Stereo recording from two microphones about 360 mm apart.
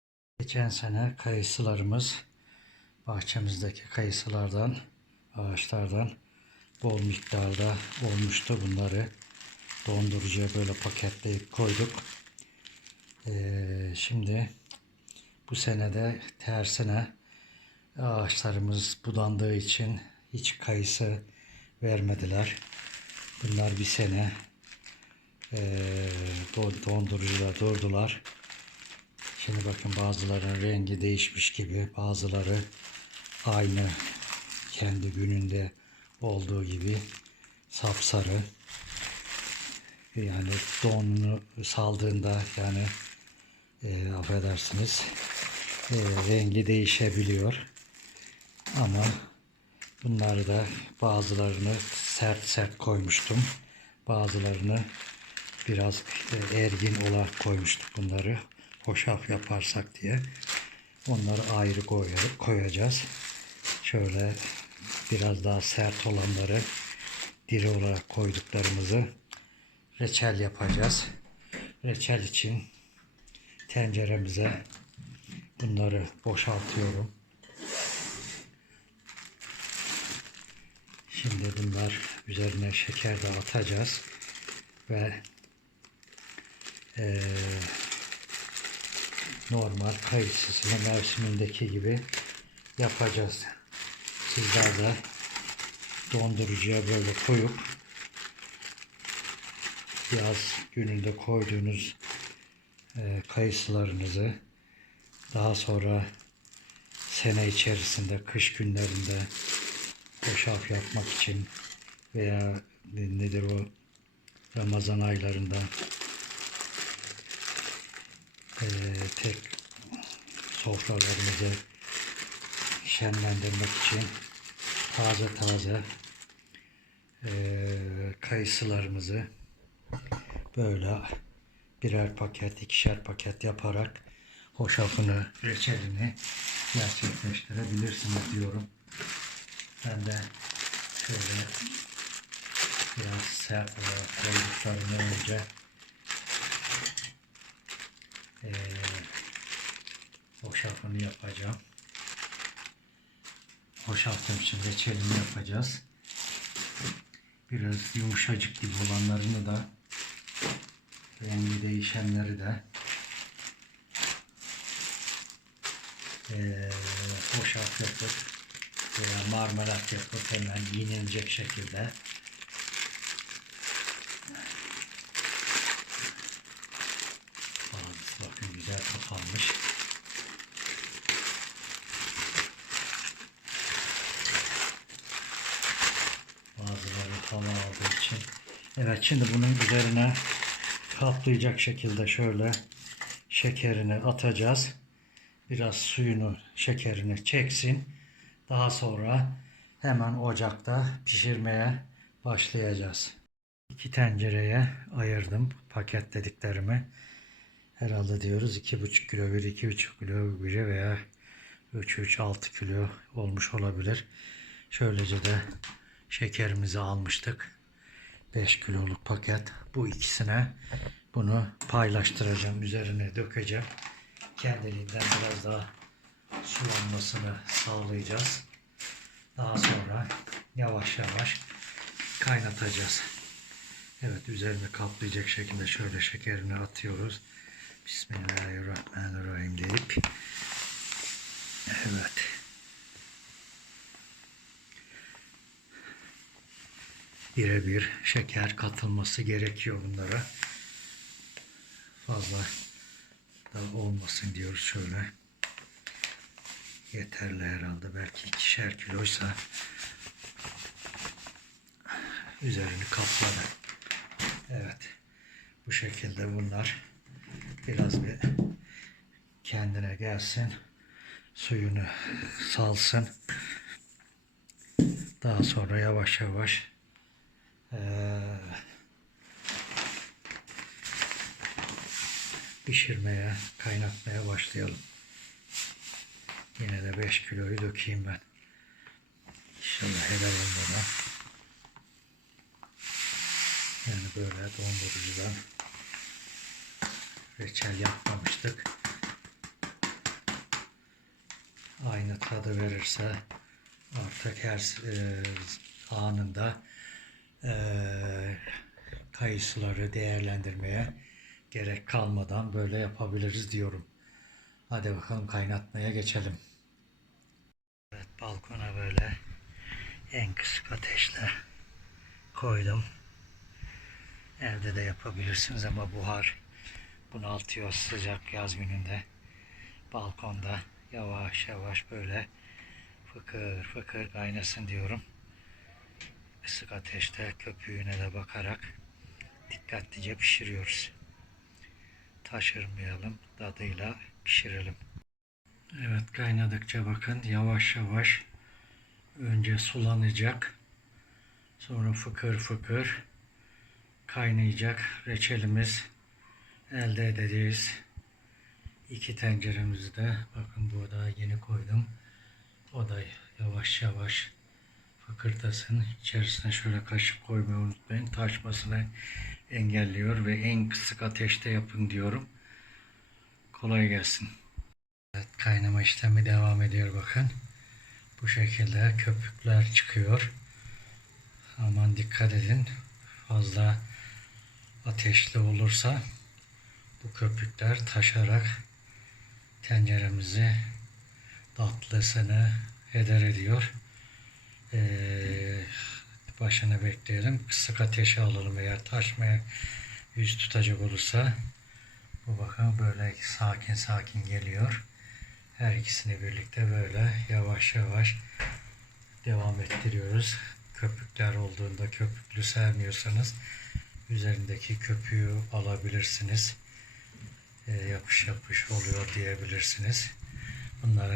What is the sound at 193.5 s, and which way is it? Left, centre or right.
Speech, left.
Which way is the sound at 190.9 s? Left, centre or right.
Left.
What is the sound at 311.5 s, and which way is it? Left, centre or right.
Music, right.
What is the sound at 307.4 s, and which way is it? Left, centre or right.
Speech, centre.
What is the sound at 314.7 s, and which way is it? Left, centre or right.
Speech, centre.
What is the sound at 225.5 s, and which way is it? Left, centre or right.
Speech, right.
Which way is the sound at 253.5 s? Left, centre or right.
Right.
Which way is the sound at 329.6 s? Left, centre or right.
Centre.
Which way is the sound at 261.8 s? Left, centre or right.
Right.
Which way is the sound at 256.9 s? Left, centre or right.
Right.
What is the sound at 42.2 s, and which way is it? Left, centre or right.
Speech, left.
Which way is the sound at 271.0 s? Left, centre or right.
Left.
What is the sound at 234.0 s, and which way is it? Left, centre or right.
Speech, right.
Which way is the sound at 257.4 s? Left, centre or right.
Right.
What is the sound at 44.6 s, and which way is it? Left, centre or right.
Speech, centre.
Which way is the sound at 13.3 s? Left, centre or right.
Left.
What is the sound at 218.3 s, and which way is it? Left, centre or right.
Speech, centre.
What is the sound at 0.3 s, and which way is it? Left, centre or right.
Speech, centre.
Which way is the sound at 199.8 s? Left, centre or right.
Centre.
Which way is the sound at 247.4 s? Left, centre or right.
Right.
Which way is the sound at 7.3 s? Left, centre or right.
Left.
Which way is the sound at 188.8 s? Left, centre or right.
Left.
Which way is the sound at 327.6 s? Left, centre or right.
Centre.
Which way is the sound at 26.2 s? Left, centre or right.
Left.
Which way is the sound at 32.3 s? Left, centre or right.
Left.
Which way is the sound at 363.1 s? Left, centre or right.
Centre.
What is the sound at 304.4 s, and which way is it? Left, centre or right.
Speech, right.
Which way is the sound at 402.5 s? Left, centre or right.
Centre.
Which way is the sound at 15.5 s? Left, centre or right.
Centre.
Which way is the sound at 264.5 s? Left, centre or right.
Right.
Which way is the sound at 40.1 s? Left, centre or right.
Left.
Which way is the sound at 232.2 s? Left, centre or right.
Right.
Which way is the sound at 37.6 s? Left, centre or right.
Centre.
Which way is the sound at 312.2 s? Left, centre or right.
Centre.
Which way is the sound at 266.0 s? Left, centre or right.
Right.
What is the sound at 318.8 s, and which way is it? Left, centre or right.
Speech, centre.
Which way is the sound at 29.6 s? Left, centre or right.
Left.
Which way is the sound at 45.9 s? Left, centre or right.
Left.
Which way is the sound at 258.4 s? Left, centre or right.
Right.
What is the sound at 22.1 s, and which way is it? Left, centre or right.
Speech, centre.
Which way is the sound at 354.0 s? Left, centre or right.
Centre.